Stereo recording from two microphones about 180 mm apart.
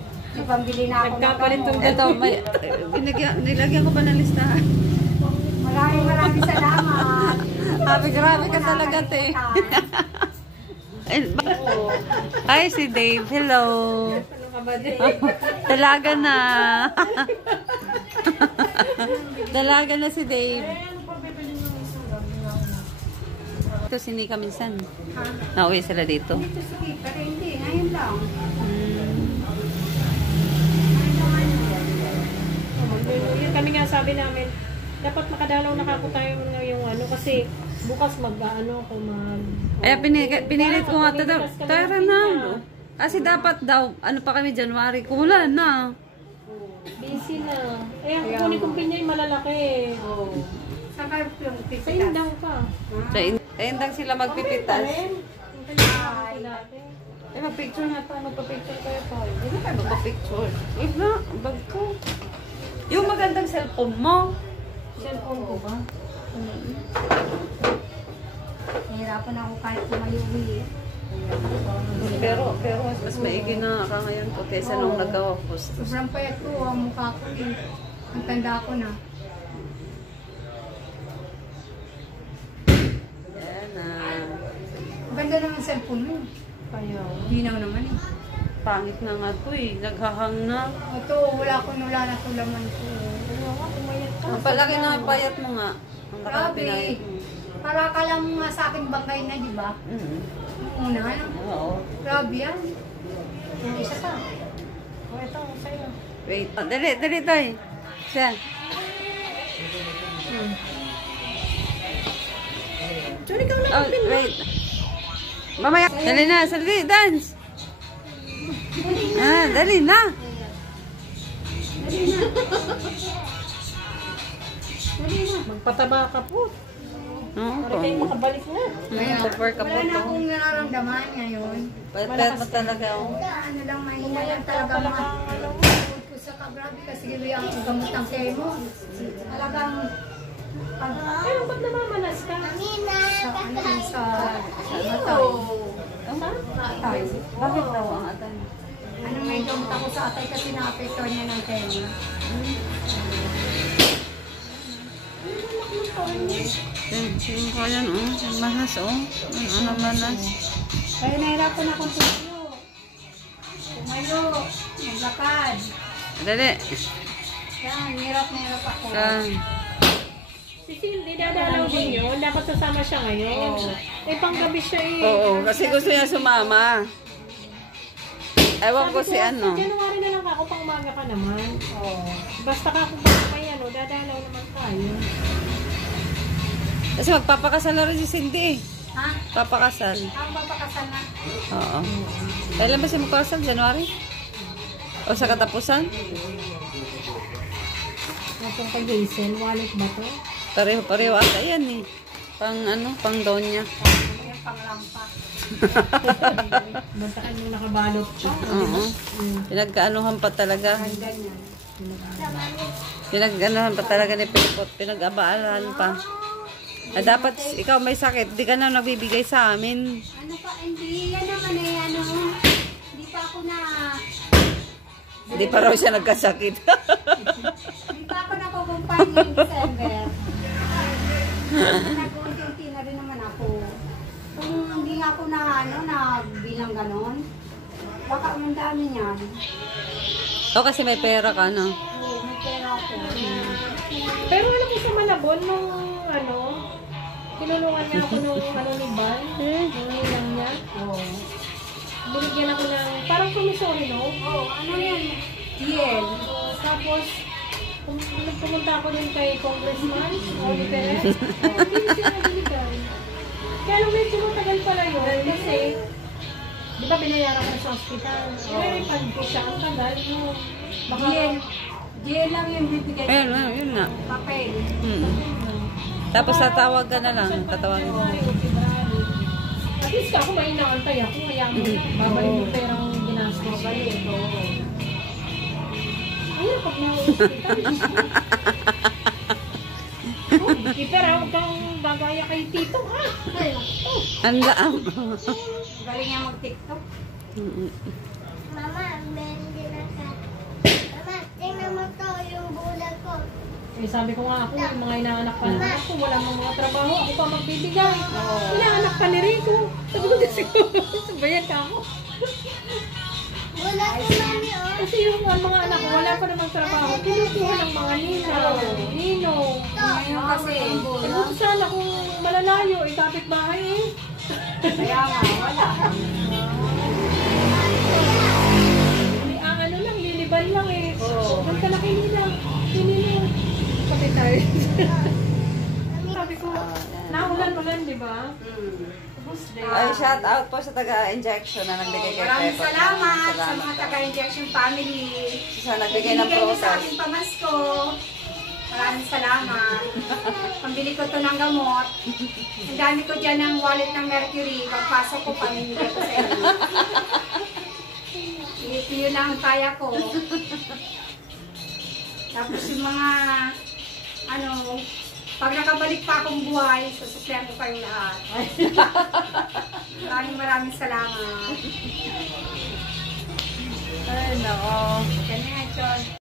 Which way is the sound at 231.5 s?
25° right (ahead or behind).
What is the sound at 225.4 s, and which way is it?
Speech, 35° right (ahead or behind).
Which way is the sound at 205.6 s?
15° right (ahead or behind).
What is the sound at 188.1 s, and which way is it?
Speech, 40° right (ahead or behind).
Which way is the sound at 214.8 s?
40° right (ahead or behind).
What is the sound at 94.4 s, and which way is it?
A woman's voice, 20° left (ahead or behind).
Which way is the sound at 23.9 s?
20° right (ahead or behind).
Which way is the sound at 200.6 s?
35° right (ahead or behind).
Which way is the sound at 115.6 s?
Centre (ahead or behind).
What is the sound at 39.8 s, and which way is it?
A woman's voice, 60° right (ahead or behind).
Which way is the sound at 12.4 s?
5° right (ahead or behind).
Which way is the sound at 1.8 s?
20° right (ahead or behind).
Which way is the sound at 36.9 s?
45° right (ahead or behind).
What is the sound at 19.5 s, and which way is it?
A woman's voice, 25° right (ahead or behind).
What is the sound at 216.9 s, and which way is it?
Speech, 40° right (ahead or behind).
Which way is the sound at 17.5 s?
60° right (ahead or behind).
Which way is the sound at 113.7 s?
20° right (ahead or behind).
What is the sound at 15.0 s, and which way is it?
A woman's voice, 30° right (ahead or behind).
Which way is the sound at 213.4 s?
10° right (ahead or behind).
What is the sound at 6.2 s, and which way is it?
Speech, 20° right (ahead or behind).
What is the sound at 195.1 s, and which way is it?
Speech, 40° right (ahead or behind).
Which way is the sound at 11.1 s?
5° left (ahead or behind).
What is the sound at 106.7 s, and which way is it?
A woman's voice, centre (ahead or behind).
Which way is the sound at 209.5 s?
30° right (ahead or behind).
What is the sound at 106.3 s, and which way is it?
A woman's voice, 15° left (ahead or behind).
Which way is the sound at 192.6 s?
35° right (ahead or behind).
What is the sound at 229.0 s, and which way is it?
Speech, 15° right (ahead or behind).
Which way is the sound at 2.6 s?
40° right (ahead or behind).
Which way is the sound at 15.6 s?
15° right (ahead or behind).